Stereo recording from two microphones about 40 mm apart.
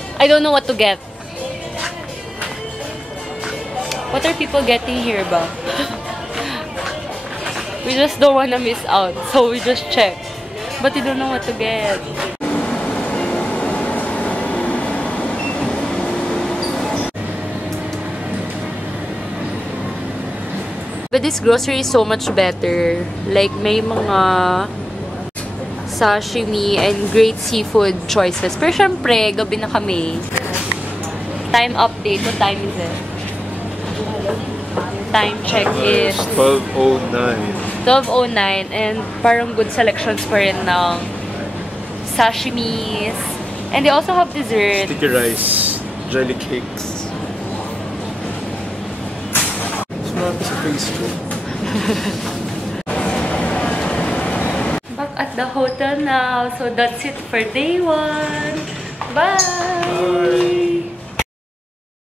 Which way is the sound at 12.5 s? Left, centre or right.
Left.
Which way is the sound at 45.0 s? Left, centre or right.
Right.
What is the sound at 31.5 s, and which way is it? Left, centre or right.
A woman's voice, centre.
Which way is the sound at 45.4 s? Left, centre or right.
Right.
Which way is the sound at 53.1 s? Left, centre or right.
Left.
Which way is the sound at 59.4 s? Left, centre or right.
Right.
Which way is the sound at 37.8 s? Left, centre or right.
Left.